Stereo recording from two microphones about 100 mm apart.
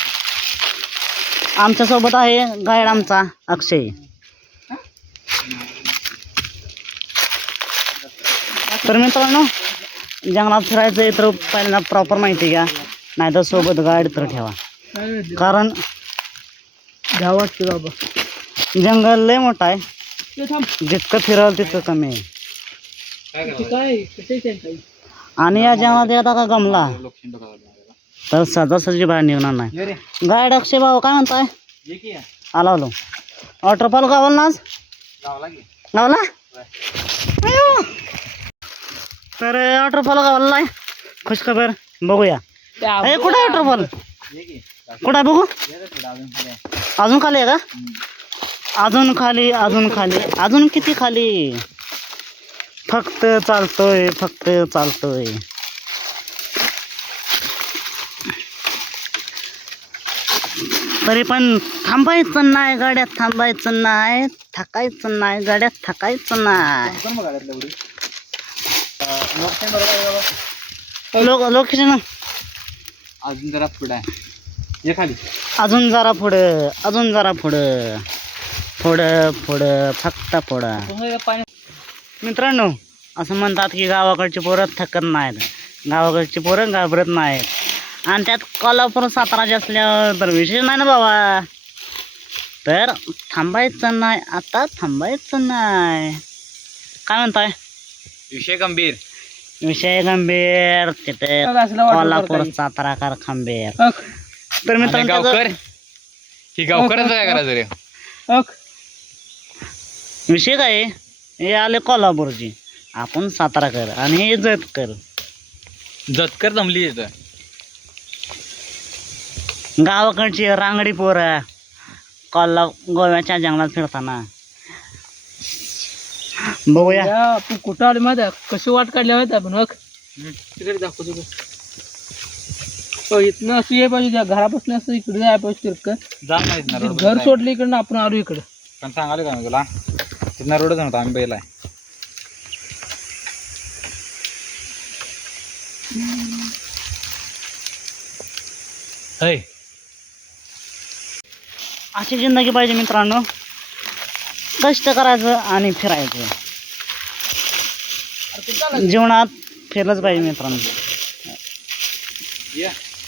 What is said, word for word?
आमच्यासोबत आहे गाईड आमचा अक्षय. तर मित्रांनो, जंगलात फिरायचं तर पहिल्यांदा प्रॉपर माहिती घ्या, नाहीतर सोबत गाईड तर ठेवा. कारण घ्या वाटते बाबा, जंगल लय मोठा आहे, जितकं फिराल तितकं कमी आहे. आणि या जंगलात येता का गमला तर सहजासहजी बाहेर निघणार नाही. गाईड अक्षय भाऊ काय म्हणताय? आला आलो वॉटरफॉल गावाल नाच गावला. तर वॉटरफॉल गावाला आहे. खुशखबर बघूया. अरे कुठं आहे वॉटरफॉल? कुठं आहे बघू? अजून खाली आहे का? अजून खाली अजून खाली अजून किती खाली? फक्त चालतोय फक्त चालतोय. तरी पण थांबायचं नाही गाड्यात, थांबायचं नाही, थकायचं नाही गाड्यात, थकायचं नाही. लोक लोकेशन अजून जरा पुढे आहे, खाली अजून जरा पुढं, अजून जरा पुढं, पुढं पुढं फक्त पुढं. मित्रांनो, असं म्हणतात की गावाकडची पोरं थकत नाहीत, गावाकडची पोरं घाबरत नाहीत. आणि त्यात कोल्हापूर साताराचे असल्यावर तर विशेष नाही ना बाबा. तर थांबायचं नाही, आता थांबायचं नाही. काय म्हणताय? विषय गंभीर, विषय गंभीर. तिथे कोल्हापूर साताराकार खंबीर. तर मित्रांनो, ही गावकऱ्यांचं काय करायचं रे? विषय काय, हे आले कोल्हापूरची, आपण साताराकर आणि हे जतकर. जतकर जमली येत गावाकडची रांगडी पोरं कोल्हा गोव्याच्या जंगलात फिरताना. बघूया आपण कुठं आलो माहिती आहे, कशी वाट काढली माहिती आपण. बघ तिकडे दाखवतो इथनं असं ये पाहिजे, घरापासून असं इकडे जाय पाहिजे. तिरकं घर सोडलं इकडनं आपण आलो इकडं. पण सांगाले का तुला तिथनं रोडच नव्हता, आम्ही पहिला आहे. अशी जिंदगी पाहिजे मित्रांनो, कष्ट करायचं आणि फिरायचं. जीवनात फिरलंच पाहिजे मित्रांनो.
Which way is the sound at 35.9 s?
25° left (ahead or behind).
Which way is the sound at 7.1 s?
35° left (ahead or behind).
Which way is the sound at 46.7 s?
25° left (ahead or behind).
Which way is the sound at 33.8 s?
30° left (ahead or behind).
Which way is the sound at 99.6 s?
Centre (ahead or behind).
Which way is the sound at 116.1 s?
70° left (ahead or behind).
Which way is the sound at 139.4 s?
40° left (ahead or behind).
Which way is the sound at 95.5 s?
10° right (ahead or behind).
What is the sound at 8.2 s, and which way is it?
Slosh, 30° left (ahead or behind).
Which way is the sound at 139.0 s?
65° left (ahead or behind).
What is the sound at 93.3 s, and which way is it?
Speech, 5° left (ahead or behind).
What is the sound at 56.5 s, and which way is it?
Dog, 25° right (ahead or behind).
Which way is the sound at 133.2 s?
50° left (ahead or behind).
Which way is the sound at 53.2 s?
25° left (ahead or behind).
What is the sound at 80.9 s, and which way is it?
Speech, 90° left.